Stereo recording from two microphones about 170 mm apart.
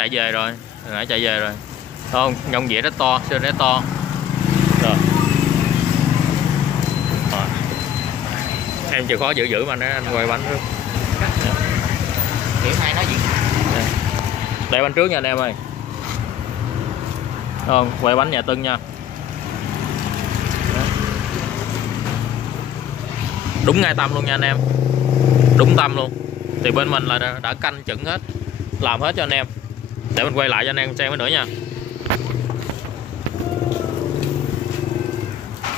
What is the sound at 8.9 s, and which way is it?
Speech, 20° right (ahead or behind).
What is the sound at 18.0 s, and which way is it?
Speech, 30° left (ahead or behind).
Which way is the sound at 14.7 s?
10° left (ahead or behind).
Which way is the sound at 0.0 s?
Centre (ahead or behind).